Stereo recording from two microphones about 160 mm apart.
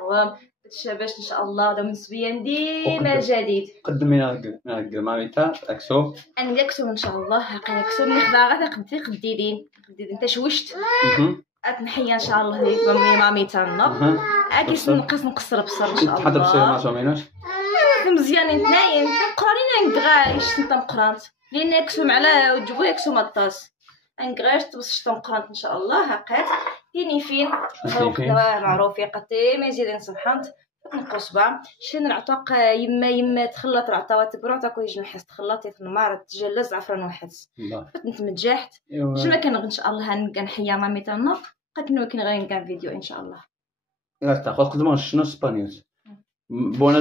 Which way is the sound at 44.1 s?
10° right (ahead or behind).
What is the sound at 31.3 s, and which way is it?
Speech, 90° left.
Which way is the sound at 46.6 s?
5° right (ahead or behind).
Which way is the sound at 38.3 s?
90° left.